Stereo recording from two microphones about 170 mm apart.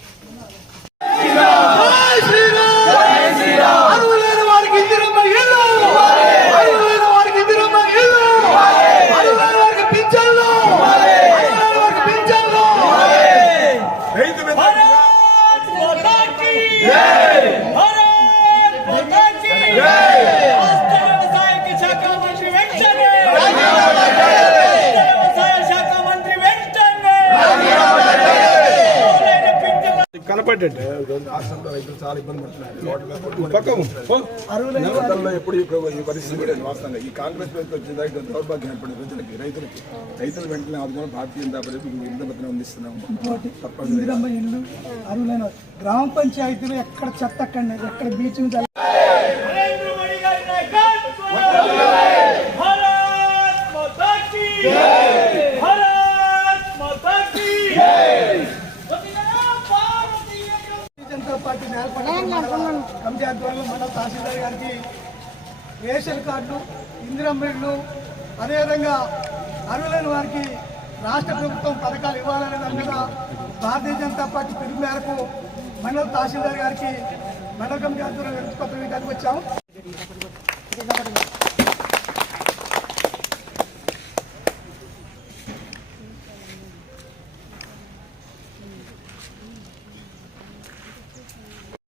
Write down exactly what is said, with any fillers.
కనపడ్డండి రాష్ట్రంలో రైతులు చాలా ఇబ్బంది పడుతున్నారు. ఎప్పుడు ఈ పరిస్థితి కూడా వాస్తవంగా ఈ కాంగ్రెస్ ప్రభుత్వం వచ్చిన దాకా దౌర్భాగ్యం ఏర్పడే ప్రజలకి రైతులకి రైతులు వెంటనే ఆదుకోవడం భారతీయ జనతా పార్టీ ఇంత పత్రం అందిస్తున్నాము. ఇందిరమ్మ ఇల్లు అరువులైన గ్రామ పంచాయతీలు ఎక్కడ చెత్త అక్కడ ఎక్కడ బీచ్ పార్టీ కమిటీ ఆధ్వర్యంలో మన తహసీల్దార్ గారికి రేషన్ కార్డులు ఇందిరమ్మ ఇళ్ళు అదేవిధంగా అర్హులైన వారికి రాష్ట్ర ప్రభుత్వం పథకాలు ఇవ్వాలనే దాని మీద భారతీయ జనతా పార్టీ పిలుపు మేరకు మండల తహసీల్దార్ గారికి మండల కమిటీ ఆధ్వర్యంలో వినతి పత్రం ఇవ్వడానికి వచ్చాము.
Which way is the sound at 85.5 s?
70° right (ahead or behind).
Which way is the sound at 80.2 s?
45° left (ahead or behind).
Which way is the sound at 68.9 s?
15° left (ahead or behind).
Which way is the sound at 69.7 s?
10° left (ahead or behind).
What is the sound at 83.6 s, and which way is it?
Chop, 10° right (ahead or behind).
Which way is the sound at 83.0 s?
Centre (ahead or behind).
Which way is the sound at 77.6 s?
15° left (ahead or behind).